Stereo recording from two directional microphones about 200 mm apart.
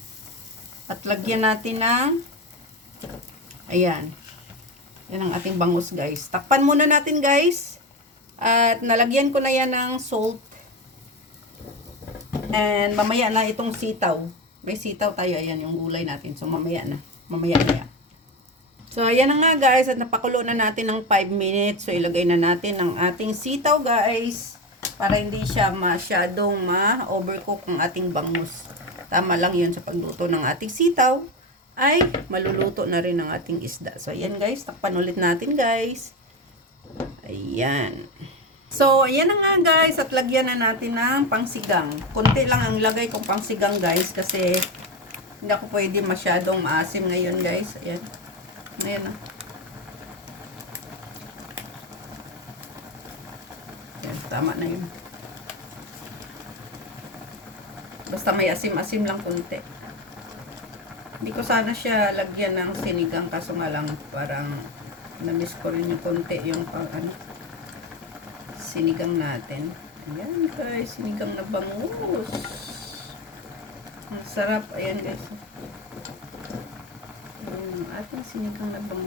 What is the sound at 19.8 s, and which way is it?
Speech, 40° right (ahead or behind).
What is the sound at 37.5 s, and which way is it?
Speech, 35° right (ahead or behind).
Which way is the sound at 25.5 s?
25° right (ahead or behind).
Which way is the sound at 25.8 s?
50° right (ahead or behind).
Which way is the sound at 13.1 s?
30° right (ahead or behind).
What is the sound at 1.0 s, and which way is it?
A woman's voice, 35° right (ahead or behind).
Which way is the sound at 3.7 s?
35° right (ahead or behind).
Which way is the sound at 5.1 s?
40° right (ahead or behind).